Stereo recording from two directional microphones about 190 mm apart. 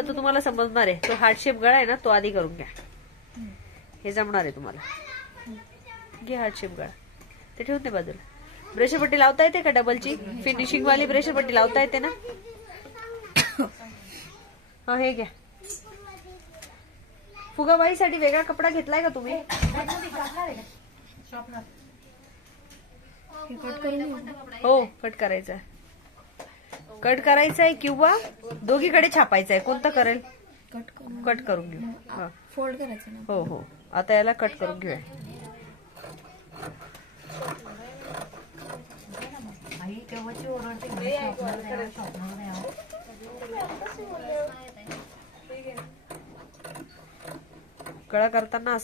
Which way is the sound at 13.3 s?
60° right (ahead or behind).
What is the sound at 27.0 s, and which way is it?
A woman's voice, 35° left (ahead or behind).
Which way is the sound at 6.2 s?
35° left (ahead or behind).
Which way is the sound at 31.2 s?
40° left (ahead or behind).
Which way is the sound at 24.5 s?
40° left (ahead or behind).